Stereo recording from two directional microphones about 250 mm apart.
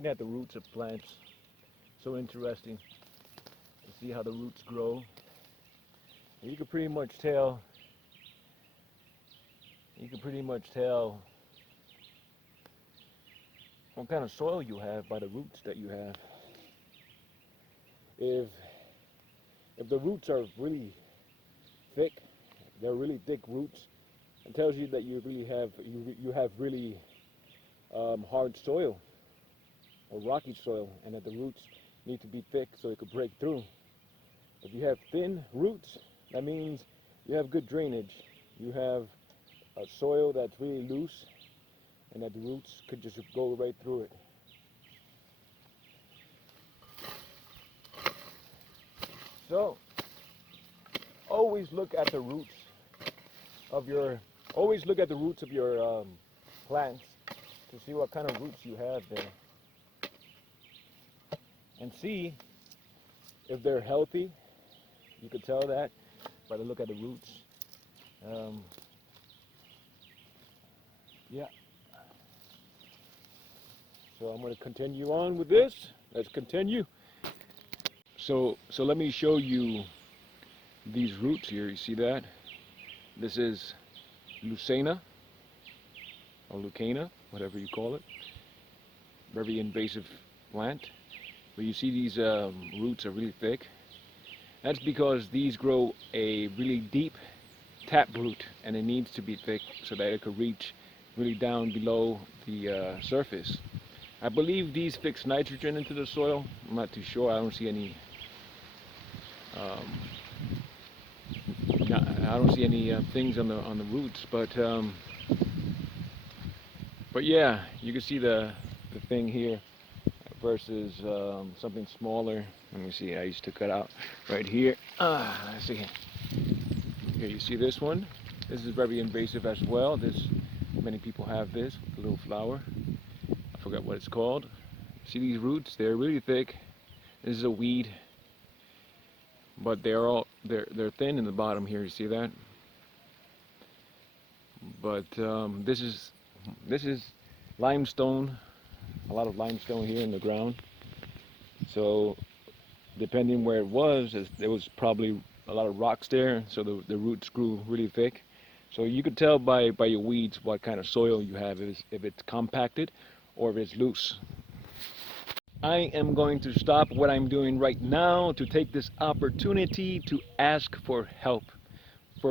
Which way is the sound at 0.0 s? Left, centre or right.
Centre.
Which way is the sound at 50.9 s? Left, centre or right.
Centre.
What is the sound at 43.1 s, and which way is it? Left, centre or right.
Speech, centre.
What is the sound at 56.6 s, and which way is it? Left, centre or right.
Chop, centre.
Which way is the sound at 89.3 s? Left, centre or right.
Centre.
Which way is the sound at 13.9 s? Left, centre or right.
Centre.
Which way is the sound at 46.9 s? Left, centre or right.
Centre.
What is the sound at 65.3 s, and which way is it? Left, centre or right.
Speech, centre.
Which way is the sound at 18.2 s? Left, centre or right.
Centre.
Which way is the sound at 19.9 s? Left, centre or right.
Centre.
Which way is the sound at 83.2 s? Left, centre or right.
Centre.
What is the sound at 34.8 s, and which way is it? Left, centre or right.
Speech, centre.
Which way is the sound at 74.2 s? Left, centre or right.
Centre.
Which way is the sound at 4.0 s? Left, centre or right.
Centre.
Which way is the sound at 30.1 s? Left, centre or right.
Centre.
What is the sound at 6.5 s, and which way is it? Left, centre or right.
Speech, centre.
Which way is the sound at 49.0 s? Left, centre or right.
Centre.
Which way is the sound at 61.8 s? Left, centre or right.
Centre.